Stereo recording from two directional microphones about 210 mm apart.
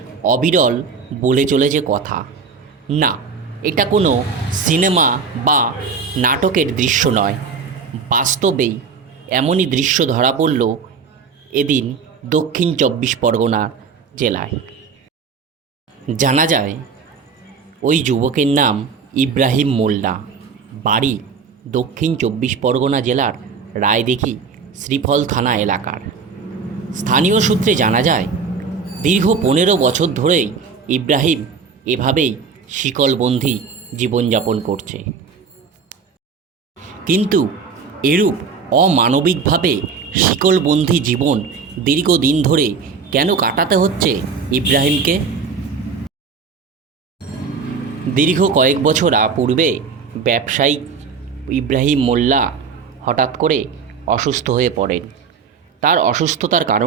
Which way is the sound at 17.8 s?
35° right (ahead or behind).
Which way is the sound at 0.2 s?
40° right (ahead or behind).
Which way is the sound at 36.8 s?
45° right (ahead or behind).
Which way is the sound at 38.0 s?
45° right (ahead or behind).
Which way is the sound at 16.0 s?
35° right (ahead or behind).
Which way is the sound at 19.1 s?
40° right (ahead or behind).